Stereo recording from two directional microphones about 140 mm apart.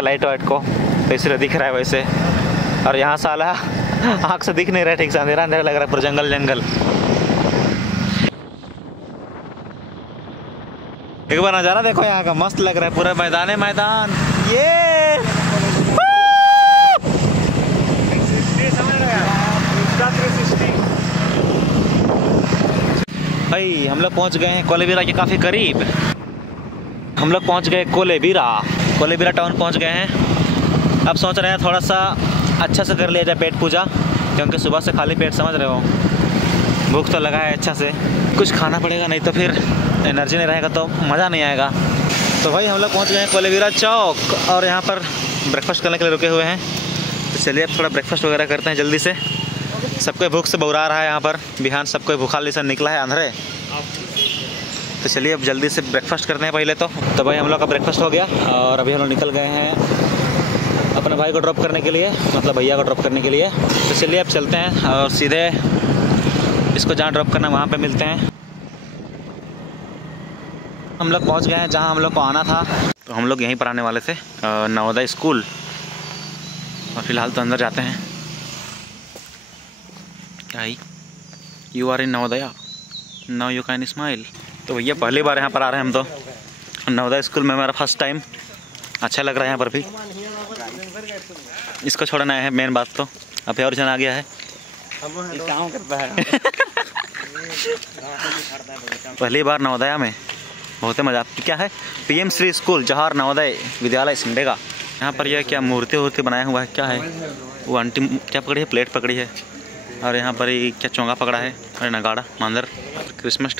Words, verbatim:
Light white को तो इसलिए दिख रहा है वैसे। और यहाँ साला आँख से दिख नहीं रहा ठीक से, अंधेरा अंधेरा लग रहा है पूरा जंगल जंगल। एक बार नज़ारा देखो यहाँ का, मस्त लग रहा है, पूरा मैदान है मैदान। ये भाई हम लोग पहुँच गए हैं कोलेबिरा के काफ़ी करीब। हम लोग पहुँच गए कोलेबिरा, कोलेबिरा टाउन पहुँच गए हैं। अब सोच रहे हैं थोड़ा सा अच्छा से कर लिया जाए पेट पूजा, क्योंकि सुबह से खाली पेट समझ रहे हो, भूख तो लगा है अच्छा से, कुछ खाना पड़ेगा, नहीं तो फिर एनर्जी नहीं रहेगा तो मज़ा नहीं आएगा। तो भाई हम लोग पहुँच गए हैं कोलेबिरा चौक और यहाँ पर ब्रेकफास्ट करने के लिए रुके हुए हैं। तो चलिए अब थोड़ा ब्रेकफास्ट वगैरह करते हैं जल्दी से। सबको भूख से बौरा रहा है यहाँ पर, बिहान सबको भूखा से निकला है अंधेरे। तो चलिए अब जल्दी से ब्रेकफास्ट करते हैं पहले तो। तो भाई हम लोग का ब्रेकफास्ट हो गया और अभी हम लोग निकल गए हैं अपने भाई को ड्रॉप करने के लिए, मतलब भैया को ड्रॉप करने के लिए। तो चलिए अब चलते हैं और सीधे इसको जहाँ ड्रॉप करना वहाँ पे मिलते हैं। हम लोग पहुँच गए हैं जहाँ हम लोग को आना था। तो हम लोग यहीं पर आने वाले थे, नवोदय स्कूल, और फिलहाल तो अंदर जाते हैं। आई you are in Navodaya, now you can smile. तो भैया पहली बार यहाँ पर आ रहे हैं हम तो, नवोदय स्कूल में मेरा फर्स्ट टाइम। अच्छा लग रहा है यहाँ पर भी। इसको छोड़ना है मेन बात तो, अब और जन आ गया है, काम करता है। पहली बार नवोदया में, बहुत ही मजा। क्या है, पीएम श्री स्कूल जवाहर नवोदय विद्यालय सिमडेगा। यहाँ पर यह क्या मूर्ति वूर्ति बनाया हुआ है, क्या है वो आंटी क्या पकड़ी है, प्लेट पकड़ी है, और यहाँ पर ही क्या चोंगा पकड़ा है, और नगाड़ा, मांदर, क्रिसमस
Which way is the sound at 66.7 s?
Centre (ahead or behind).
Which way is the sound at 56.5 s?
5° left (ahead or behind).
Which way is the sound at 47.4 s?
15° left (ahead or behind).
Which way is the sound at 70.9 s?
25° right (ahead or behind).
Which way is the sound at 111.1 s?
Centre (ahead or behind).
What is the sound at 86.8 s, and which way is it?
A man's voice, 15° left (ahead or behind).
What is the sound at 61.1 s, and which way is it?
Speech, 25° right (ahead or behind).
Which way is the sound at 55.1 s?
20° left (ahead or behind).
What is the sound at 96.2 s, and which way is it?
Speech, 5° left (ahead or behind).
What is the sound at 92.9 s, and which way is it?
Speech, 10° left (ahead or behind).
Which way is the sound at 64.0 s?
10° right (ahead or behind).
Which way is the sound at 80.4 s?
5° left (ahead or behind).